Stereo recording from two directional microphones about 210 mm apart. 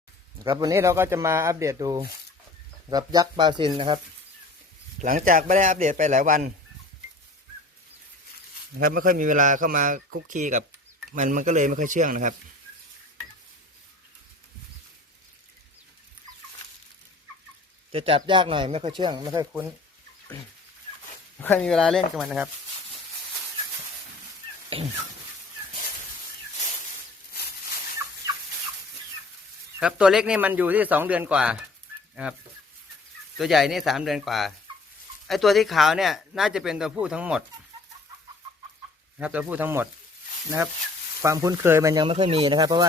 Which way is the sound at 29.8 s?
5° right (ahead or behind).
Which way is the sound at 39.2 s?
5° right (ahead or behind).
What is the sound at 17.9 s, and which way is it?
Speech, 25° right (ahead or behind).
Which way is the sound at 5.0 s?
40° right (ahead or behind).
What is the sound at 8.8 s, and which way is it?
A man's voice, 40° right (ahead or behind).